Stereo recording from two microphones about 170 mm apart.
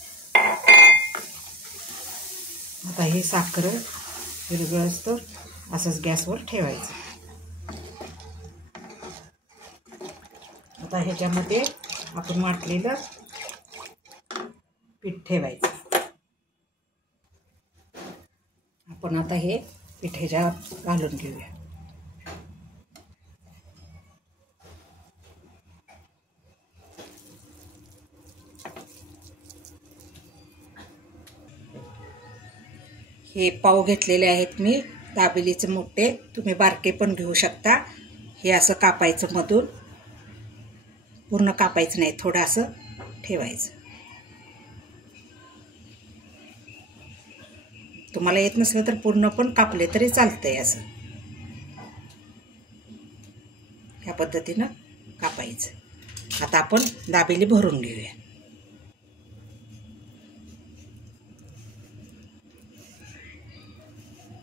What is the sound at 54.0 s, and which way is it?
Speech, 55° right (ahead or behind).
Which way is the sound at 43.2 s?
55° right (ahead or behind).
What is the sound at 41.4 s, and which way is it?
Speech, 55° right (ahead or behind).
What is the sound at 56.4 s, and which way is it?
Speech, 70° right (ahead or behind).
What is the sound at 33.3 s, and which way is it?
Speech, 65° right (ahead or behind).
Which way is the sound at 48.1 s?
55° right (ahead or behind).